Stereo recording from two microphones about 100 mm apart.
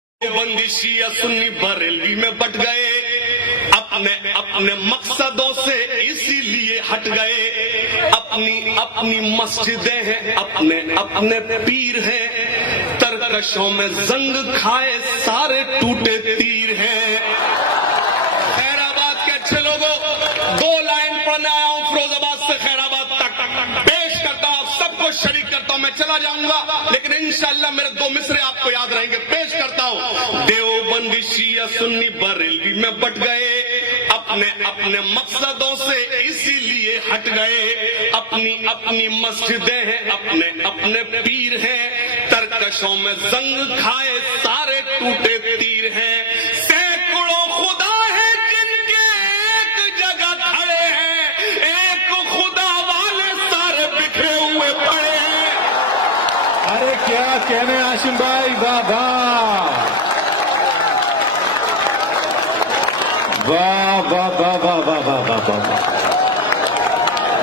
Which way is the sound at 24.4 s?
15° right (ahead or behind).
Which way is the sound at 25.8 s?
15° right (ahead or behind).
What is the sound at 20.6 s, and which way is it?
Music, 15° right (ahead or behind).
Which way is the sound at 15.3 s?
20° right (ahead or behind).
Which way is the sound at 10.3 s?
20° right (ahead or behind).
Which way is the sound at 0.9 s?
20° right (ahead or behind).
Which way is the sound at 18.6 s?
20° right (ahead or behind).